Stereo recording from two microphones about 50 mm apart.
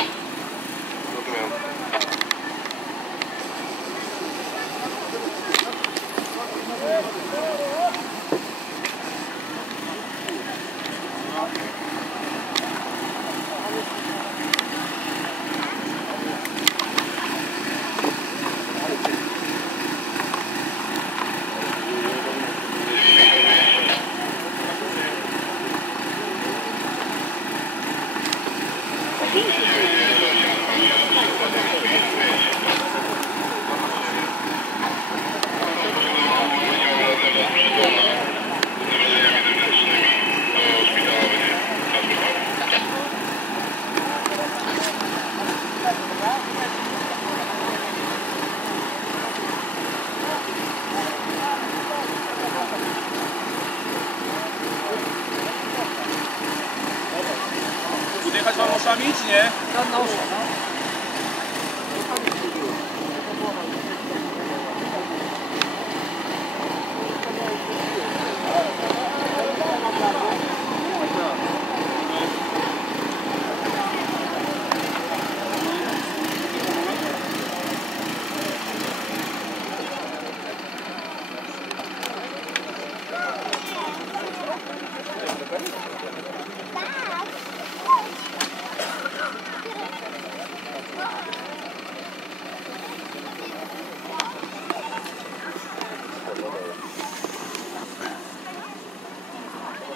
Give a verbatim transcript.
Jechać mam oszami, czy nie? Żadna osza, no.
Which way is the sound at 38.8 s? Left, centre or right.
Left.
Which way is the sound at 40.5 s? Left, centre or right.
Left.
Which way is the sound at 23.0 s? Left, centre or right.
Left.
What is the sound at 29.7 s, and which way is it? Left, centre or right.
Vehicle, left.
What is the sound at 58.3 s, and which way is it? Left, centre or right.
Vehicle, left.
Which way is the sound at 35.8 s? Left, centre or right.
Left.